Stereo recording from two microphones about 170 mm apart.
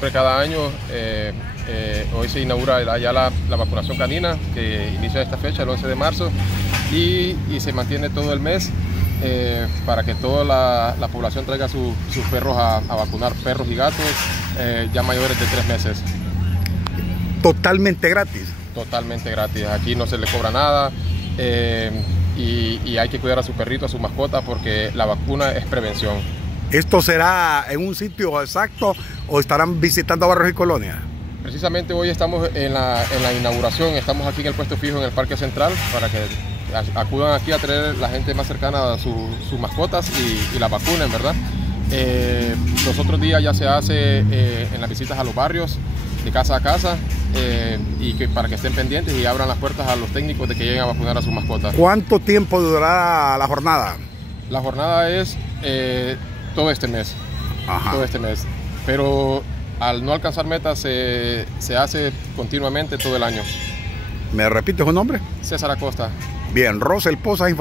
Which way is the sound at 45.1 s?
10° right (ahead or behind).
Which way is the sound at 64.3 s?
15° right (ahead or behind).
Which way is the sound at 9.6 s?
10° right (ahead or behind).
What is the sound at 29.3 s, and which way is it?
Speech, 10° right (ahead or behind).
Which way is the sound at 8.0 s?
5° right (ahead or behind).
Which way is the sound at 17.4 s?
15° right (ahead or behind).